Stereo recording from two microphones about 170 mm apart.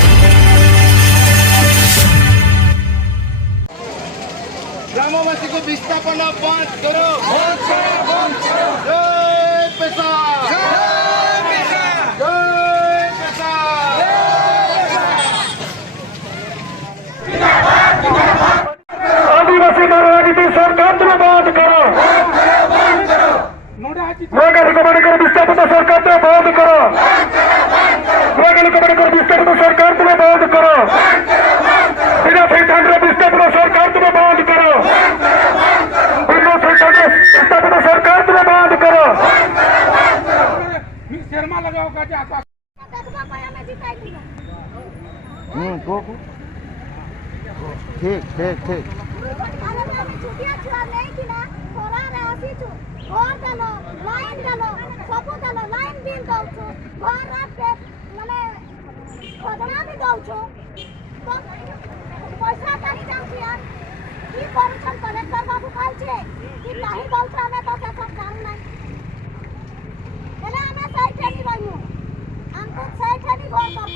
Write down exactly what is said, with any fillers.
ग्रामवासी को विस्थापना बंद करो, जय किसान, जय किसान। आदिवासी रणनीति सरकार तुम्हें बंद करो, मोगाली को बड़ी कर विस्थापित सरकार तुम्हें बंद करो, मोगाली को बड़ी कर विस्थापित सरकार तुम्हें बंद करो, बिना सैतान विस्थापित सरकार तुम्हें बंद करो, बिना सैतान विस्थापित सरकार तुम्हें बंद करो। शर्मा लगाओ का जाता हम्म को ठीक ठीक ठीक छुटिया छुआ नहीं कि ना थोड़ा रे आसी छु घर देलो लाइन देलो सब देलो लाइन बिल दउ छु घर रात के माने खजना भी दउ छु तो पैसा काढ़ी जाउ छिया की करू छन कलेक्टर बाबू कहै छे कि नाही दउ छ हमें तो सब काम नहीं एला हमें सही ठेनी रहनु हम तो सही ठेनी घर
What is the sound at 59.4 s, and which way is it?
Speech, 35° right (ahead or behind).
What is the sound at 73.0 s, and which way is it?
Speech, 35° right (ahead or behind).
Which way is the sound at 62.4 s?
40° right (ahead or behind).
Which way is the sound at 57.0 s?
35° right (ahead or behind).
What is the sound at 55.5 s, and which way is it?
Vehicle, 35° right (ahead or behind).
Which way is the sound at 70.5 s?
35° right (ahead or behind).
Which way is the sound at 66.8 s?
35° right (ahead or behind).